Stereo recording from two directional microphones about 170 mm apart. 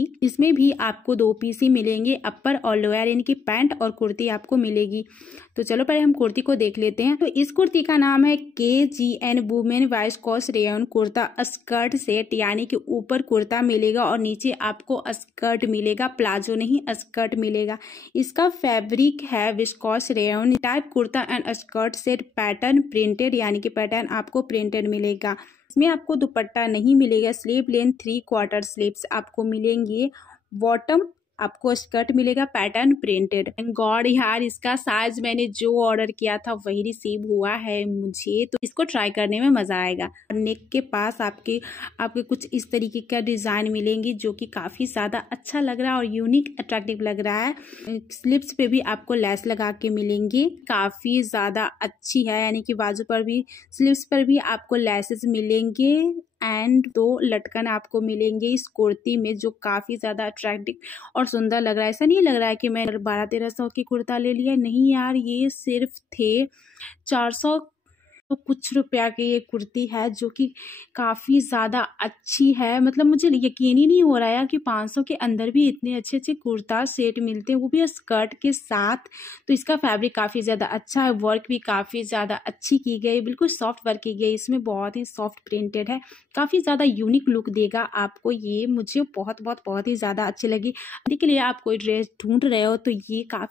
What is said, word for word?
इसमें भी आपको दो पीस ही मिलेंगे, अपर और लोअर यानी कि पैंट और कुर्ती आपको मिलेगी। तो चलो पहले हम कुर्ती को देख लेते हैं। तो इस कुर्ती का नाम है के G N women वाइस्कोस rayon kurta skirt set, यानी कि ऊपर कुर्ता मिलेगा और नीचे आपको स्कर्ट मिलेगा, प्लाजो नहीं स्कर्ट मिलेगा। इसका फैब्रिक है viscous rayon type kurta and skirt set, pattern printed यानी कि पैटर्न आपको प्रिंटेड मिलेगा। इसमें आपको दुपट्टा नहीं मिलेगा, sleeve length three quarter sleeves आपको मिलेंगे, बॉटम आपको स्कर्ट मिलेगा, पैटर्न प्रिंटेड। गॉड यार, इसका साइज मैंने जो ऑर्डर किया था वही रिसीव हुआ है मुझे, तो इसको ट्राई करने में मजा आएगा। नेक के पास आपके आपके कुछ इस तरीके का डिजाइन मिलेंगे जो कि काफी ज्यादा अच्छा लग रहा है और यूनिक अट्रैक्टिव लग रहा है। स्लिप्स पे भी आपको लेस लगा के मिलेंगे, काफी ज्यादा अच्छी है, यानी कि बाजू पर भी स्लिप्स पर भी आपको लेसेस मिलेंगे एंड दो लटकन आपको मिलेंगे इस कुर्ती में, जो काफी ज्यादा अट्रैक्टिव और सुंदर लग रहा है। ऐसा नहीं लग रहा है कि मैं बारह तेरह सौ की कुर्ता ले लिया, नहीं यार, ये सिर्फ थे चार सौ तो कुछ रुपया की ये कुर्ती है जो कि काफ़ी ज़्यादा अच्छी है। मतलब मुझे यकीन ही नहीं हो रहा है कि पाँच सौ के अंदर भी इतने अच्छे अच्छे कुर्ता सेट मिलते हैं, वो भी स्कर्ट के साथ। तो इसका फैब्रिक काफ़ी ज़्यादा अच्छा है, वर्क भी काफ़ी ज़्यादा अच्छी की गई, बिल्कुल सॉफ्ट वर्क की गई, इसमें बहुत ही सॉफ्ट प्रिंटेड है, काफ़ी ज़्यादा यूनिक लुक देगा आपको। ये मुझे बहुत बहुत बहुत ही ज़्यादा अच्छी लगी। के लिए आप कोई ड्रेस ढूंढ रहे हो तो ये काफ़ी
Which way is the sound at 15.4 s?
15° left (ahead or behind).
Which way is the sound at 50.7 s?
10° left (ahead or behind).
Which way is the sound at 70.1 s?
20° left (ahead or behind).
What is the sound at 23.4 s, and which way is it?
Speech, 20° left (ahead or behind).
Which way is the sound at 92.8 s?
15° left (ahead or behind).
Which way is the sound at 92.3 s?
30° left (ahead or behind).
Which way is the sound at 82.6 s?
20° left (ahead or behind).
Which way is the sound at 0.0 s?
15° left (ahead or behind).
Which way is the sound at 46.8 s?
15° left (ahead or behind).